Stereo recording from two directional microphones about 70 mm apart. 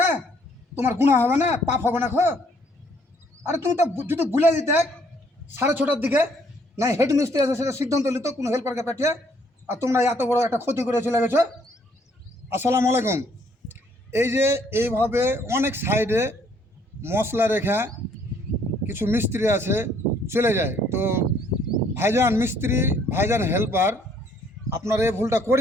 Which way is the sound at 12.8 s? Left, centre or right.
Right.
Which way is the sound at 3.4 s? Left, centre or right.
Right.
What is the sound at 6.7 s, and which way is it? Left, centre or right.
Speech, right.